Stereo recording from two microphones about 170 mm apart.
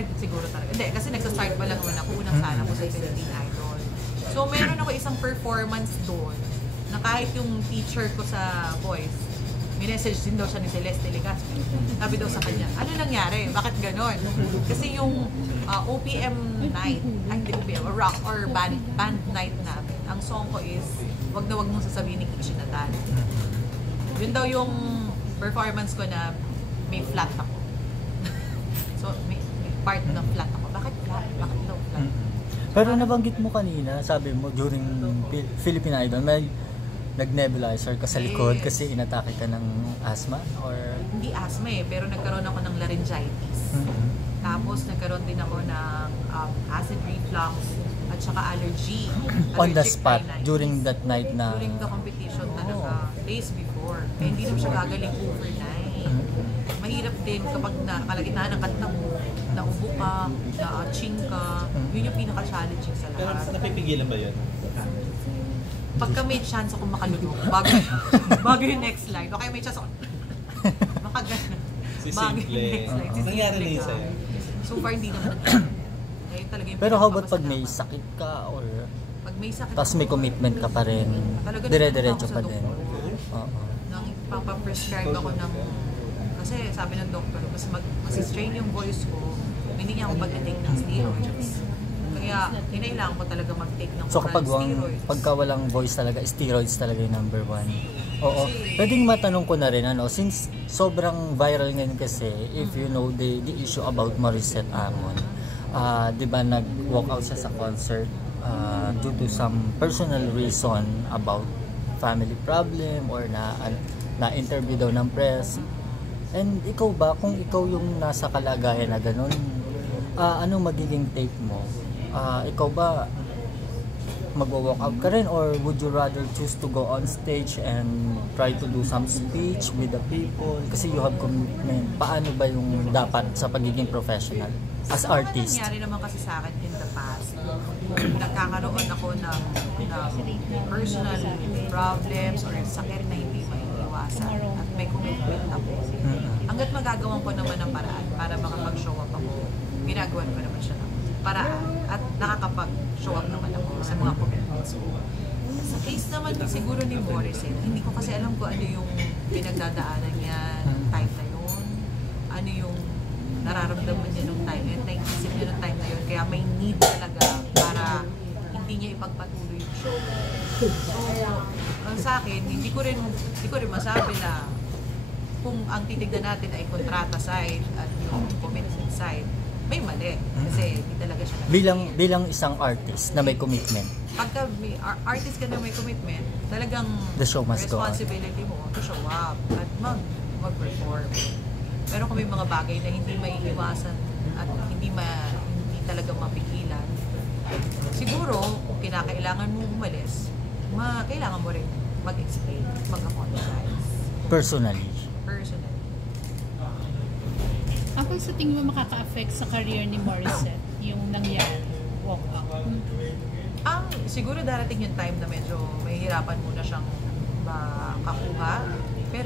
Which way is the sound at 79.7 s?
20° left (ahead or behind).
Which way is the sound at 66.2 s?
Centre (ahead or behind).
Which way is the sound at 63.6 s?
40° right (ahead or behind).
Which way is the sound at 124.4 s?
20° left (ahead or behind).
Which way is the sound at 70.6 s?
20° left (ahead or behind).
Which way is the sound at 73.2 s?
40° right (ahead or behind).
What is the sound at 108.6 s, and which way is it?
Speech, 15° left (ahead or behind).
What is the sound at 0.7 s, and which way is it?
A woman's voice, centre (ahead or behind).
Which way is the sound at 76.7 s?
15° left (ahead or behind).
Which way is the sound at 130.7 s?
15° left (ahead or behind).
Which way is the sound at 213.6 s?
Centre (ahead or behind).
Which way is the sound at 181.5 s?
15° left (ahead or behind).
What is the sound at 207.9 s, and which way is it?
A woman's voice, 40° right (ahead or behind).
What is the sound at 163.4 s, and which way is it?
Speech, centre (ahead or behind).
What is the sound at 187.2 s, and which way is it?
Speech, 15° left (ahead or behind).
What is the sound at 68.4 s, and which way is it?
Speech, 10° right (ahead or behind).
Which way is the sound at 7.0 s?
Centre (ahead or behind).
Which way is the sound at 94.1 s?
20° left (ahead or behind).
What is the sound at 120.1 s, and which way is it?
Speech, 20° left (ahead or behind).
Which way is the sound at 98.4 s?
25° left (ahead or behind).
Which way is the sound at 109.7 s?
15° left (ahead or behind).